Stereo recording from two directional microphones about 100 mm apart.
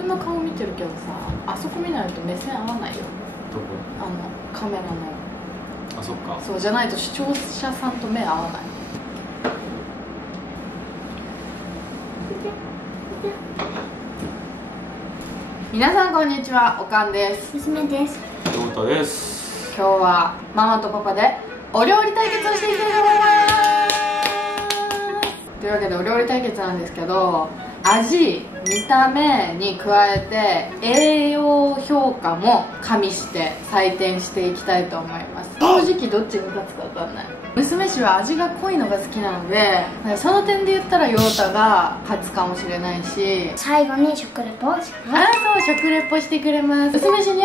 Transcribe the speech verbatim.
自分の顔見てるけどさ、あそこ見ないと目線合わないよ。どこ？あのカメラの。あ、そっか。そうじゃないと視聴者さんと目合わない。皆さんこんにちは、おかんです。娘です。ようたです。今日はママとパパでお料理対決をしていきたいと思います。というわけでお料理対決なんですけど、味、見た目に加えて栄養評価も加味して採点していきたいと思います。正直どっちが勝つか分かんない。娘氏は味が濃いのが好きなので、その点で言ったらヨータが勝つかもしれないし、最後に食レポをします。あ、そう、食レポしてくれます。娘氏に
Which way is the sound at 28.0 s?
15° left (ahead or behind).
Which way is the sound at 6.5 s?
15° left (ahead or behind).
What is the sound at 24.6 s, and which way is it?
Finger snapping, 15° left (ahead or behind).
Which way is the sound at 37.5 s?
15° left (ahead or behind).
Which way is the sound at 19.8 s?
15° left (ahead or behind).